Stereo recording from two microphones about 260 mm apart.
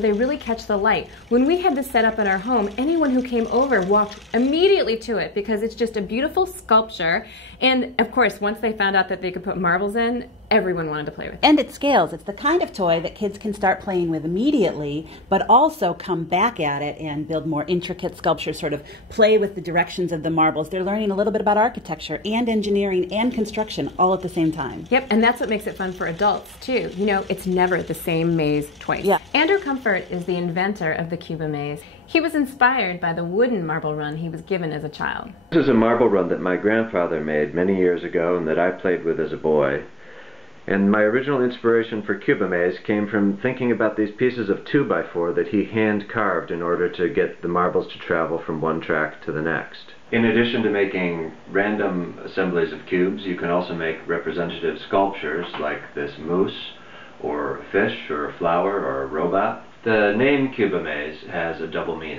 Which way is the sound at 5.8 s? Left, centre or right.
Left.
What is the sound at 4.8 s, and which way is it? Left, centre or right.
Speech, left.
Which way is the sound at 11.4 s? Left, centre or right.
Centre.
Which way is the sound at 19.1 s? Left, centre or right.
Right.